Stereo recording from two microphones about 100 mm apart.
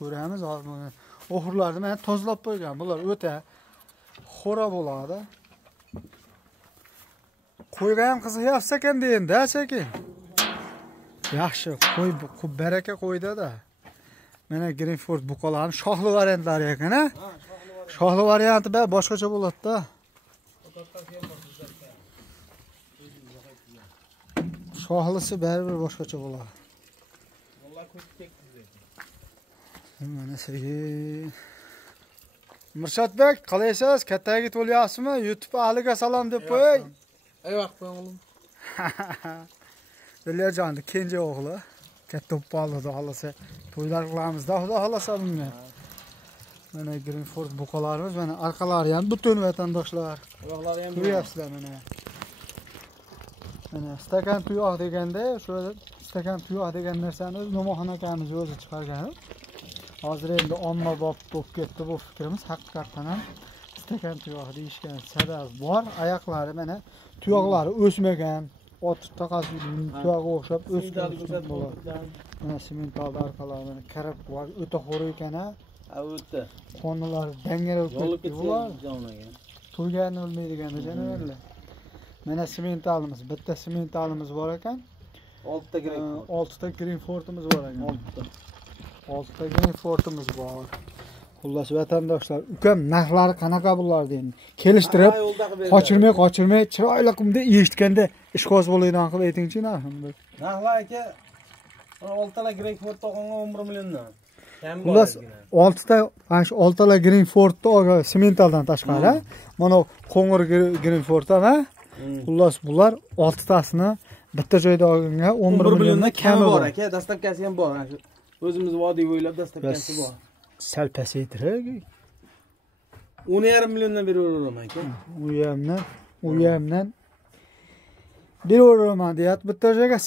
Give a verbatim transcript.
Çörəyimiz oxurlardı. Mən tozlab qoyuram. Bunlar ötə xorab oladı. Qoyğayam qızıq yapsakan deyin də çəkin. Yaxşı, qoy bərəkə qoyda da. Mənə Greenford buqalarım şahlı variantları yakın ha? Şahlı variantı bə başqaca болады da. Şahlısı bərabər başqaca болады. Vallahi kötü tekdir. Mənə sevgi. Mirshatbek, qalaysiz? Katta yigit bo'lyapsizmi? YouTube ahliga salom deb qo'y. Eyvah qo'ying o'g'lim. Dilyajonning kenja o'g'li. Katta bo'ldi, xolasa. To'ylar qilamizda, xudo xolasa bunga. Mana Greenford buqalarimiz, mana arqalari ham butun vatandoshlar. Oyoqlari ham ko'ryapsizlar mana. Mana stakan tuyoq deganda, o'sha stakan tuyoq degan narsani o'z nomoxon akamiz o'zi chiqargan. Hozir endi ommabop bo'lib ketdi bu fikrimiz. Haqiqatan ham stakan tuyoq deyishgan sabab bor. Oyoqlari mana tuyoqlari o'smagan. Ot taqasi tuyoqqa o'xshab o'sgan bo'ladi. Mana semental arqalari mana kirib bor, o'ta xo'r ekan ha. Ha, o'ta. Qo'nlar dangara bo'lib ketdi. To'yganini bilmaydigan janovarlar. Mana sementalimiz, bitta sementalimiz bor ekan. oltita Greenford. oltita Greenfordimiz bor ekan. oltita. oltita Greenfordimiz bor. Xullas vatandoshlar, ukam narxlari qanaqa bular deyin. Kelishtirib, qochirmay, qochirmay, chiroyli qilib eshitganda ish qo'z bo'ladigan qilib aytingchi narxini. Narxlar aka oltita Greenford olganga o'n bir milliondan. Xullas oltita, ana shu oltita Greenfordni olgan sementaldan tashqari, mana qo'ng'ir Greenford ha. Xullas bular oltitasini bitta joyda olganga o'n bir milliondan kami bor aka, dastlabkasi ham bor. O'zimiz vodiy bo'ylab dastlabkasi bor. Sal pasaytirib o'n yarim milliondan beraveraman aka. U yamdan, u yamdan beraveraman deyapti bitta joyga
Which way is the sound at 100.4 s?
40° right (ahead or behind).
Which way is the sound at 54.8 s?
25° left (ahead or behind).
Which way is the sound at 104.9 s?
20° left (ahead or behind).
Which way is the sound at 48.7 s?
60° left (ahead or behind).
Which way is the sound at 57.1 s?
25° left (ahead or behind).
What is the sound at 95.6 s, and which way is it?
Speech, 70° left (ahead or behind).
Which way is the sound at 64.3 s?
25° left (ahead or behind).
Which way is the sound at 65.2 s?
30° left (ahead or behind).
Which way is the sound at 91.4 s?
5° left (ahead or behind).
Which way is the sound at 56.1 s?
30° left (ahead or behind).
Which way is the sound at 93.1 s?
50° left (ahead or behind).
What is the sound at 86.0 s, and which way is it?
Speech, 45° left (ahead or behind).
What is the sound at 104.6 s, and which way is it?
A man's voice, centre (ahead or behind).